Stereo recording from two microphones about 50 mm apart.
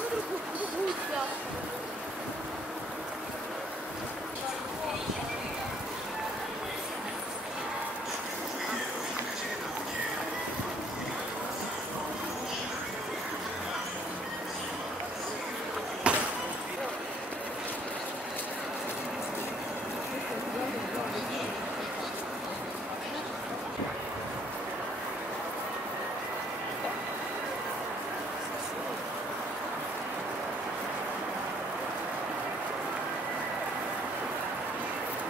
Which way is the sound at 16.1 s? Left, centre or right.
Right.